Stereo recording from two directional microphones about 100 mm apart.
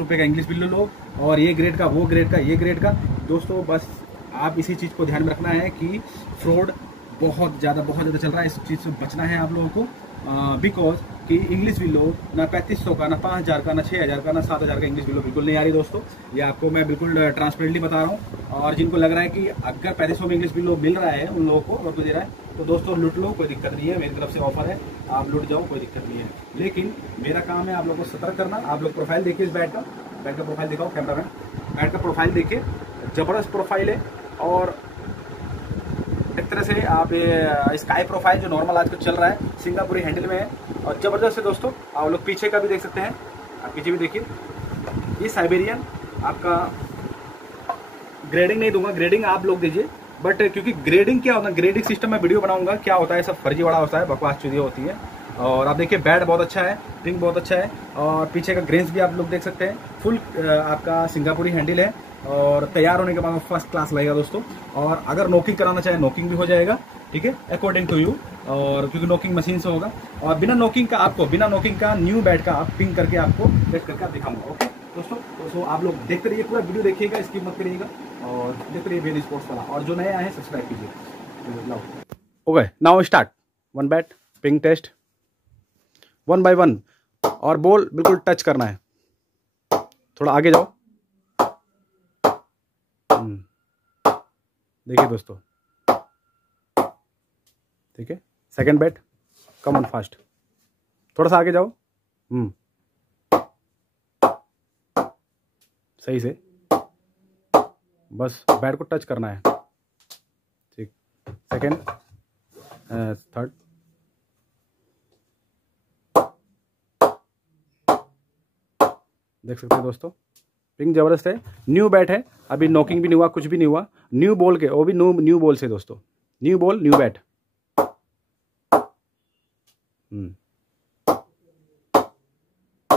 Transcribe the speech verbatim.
रुपये का इंग्लिश बिल्लू लो और ये ग्रेड का वो ग्रेड का ये ग्रेड का। दोस्तों बस आप इसी चीज़ को ध्यान में रखना है कि फ्रॉड बहुत ज़्यादा बहुत ज़्यादा चल रहा है, इस चीज़ से बचना है आप लोगों को। बिकॉज कि इंग्लिश बिल्लो ना पैंतीस सौ का, ना पाँच हज़ार का, ना छः हज़ार का, ना सात हज़ार का इंग्लिश बिल्लो बिल्कुल नहीं आ रही दोस्तों। ये आपको मैं बिल्कुल ट्रांसपेरेंटली बता रहा हूँ। और जिनको लग रहा है कि अगर पैंतीस सौ में इंग्लिश बिल्लो मिल रहा है उन लोगों को और तो दे रहा है, तो दोस्तों लूट लो, कोई दिक्कत नहीं है। मेरी तरफ से ऑफर है, आप लूट जाओ, कोई दिक्कत नहीं है। लेकिन मेरा काम है आप लोगों को सतर्क करना। आप लोग प्रोफाइल देखिए इस बैट का, बैट का प्रोफाइल दिखाओ कैमरा मैन, बैट का प्रोफाइल देखिए, ज़बरदस्त प्रोफाइल है। और एक तरह से आप स्काई प्रोफाइल जो नॉर्मल आजकल चल रहा है, सिंगापुरी हैंडल में है और ज़बरदस्त है दोस्तों। आप लोग पीछे का भी देख सकते हैं, आप पीछे भी देखिए। ये साइबेरियन आपका ग्रेडिंग नहीं दूंगा, ग्रेडिंग आप लोग दीजिए, बट क्योंकि ग्रेडिंग क्या होता है, ग्रेडिंग सिस्टम में वीडियो बनाऊंगा क्या होता है, सब फर्जीवाड़ा होता है, बकवास चीज़ें होती है। और आप देखिए बैट बहुत अच्छा है, पिंक बहुत अच्छा है और पीछे का ग्रेन्स भी आप लोग देख सकते हैं। फुल आपका सिंगापुरी हैंडल है और तैयार होने के बाद फर्स्ट क्लास लगेगा दोस्तों। और अगर नोकिंग कराना चाहे नोकिंग भी हो जाएगा, ठीक है, अकॉर्डिंग टू यू, और क्योंकि नोकिंग मशीन से होगा। और बिना नोकिंग का आपको बिना नोकिंग का न्यू बैट का आप पिंक करके आपको बेट करके आप दिखाऊंगा। ओके दोस्तों, दोस्तों आप लोग देखते रहिए, पूरा वीडियो देखिएगा, स्किप मत करिएगा और देखते रहिए वेन स्पोर्ट्स वाला। और जो नए आए हैं सब्सक्राइब कीजिए। Okay now start. One bat pink test, one by one, और बॉल बिल्कुल टच करना है। थोड़ा आगे जाओ, देखिए दोस्तों, ठीक है। Second bat, come on fast, थोड़ा सा आगे जाओ, हम्म सही से, बस बैट को टच करना है, ठीक। सेकंड, थर्ड, देख सकते हैं दोस्तों, पिंक जबरदस्त है। न्यू बैट है, अभी नॉकिंग भी नहीं हुआ, कुछ भी नहीं हुआ। न्यू बॉल के, वो भी न्यू न्यू बॉल से दोस्तों, न्यू बॉल न्यू बैट। हम्म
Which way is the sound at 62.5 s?
25° left (ahead or behind).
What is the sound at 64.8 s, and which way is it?
Speech, 40° left (ahead or behind).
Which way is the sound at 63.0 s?
10° left (ahead or behind).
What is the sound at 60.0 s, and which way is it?
Speech, 25° left (ahead or behind).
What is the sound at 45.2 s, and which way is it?
Speech, 5° left (ahead or behind).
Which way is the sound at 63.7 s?
25° left (ahead or behind).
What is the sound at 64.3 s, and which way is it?
Speech, 55° left (ahead or behind).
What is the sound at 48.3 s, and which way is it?
A man's voice, 15° right (ahead or behind).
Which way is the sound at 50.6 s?
Centre (ahead or behind).